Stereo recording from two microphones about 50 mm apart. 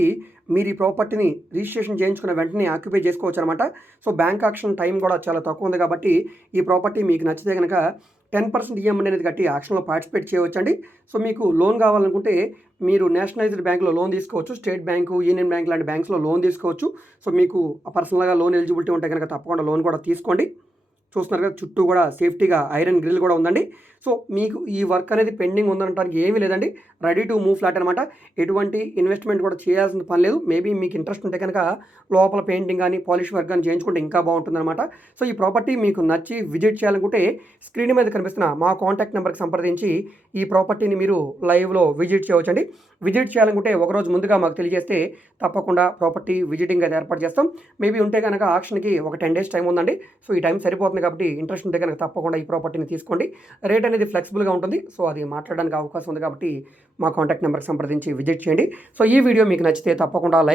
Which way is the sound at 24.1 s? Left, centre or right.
Right.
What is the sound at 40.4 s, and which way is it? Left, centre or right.
Speech, right.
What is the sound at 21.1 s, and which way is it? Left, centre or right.
Speech, right.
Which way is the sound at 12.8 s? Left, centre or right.
Right.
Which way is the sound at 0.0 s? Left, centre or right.
Right.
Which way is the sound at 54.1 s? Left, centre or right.
Right.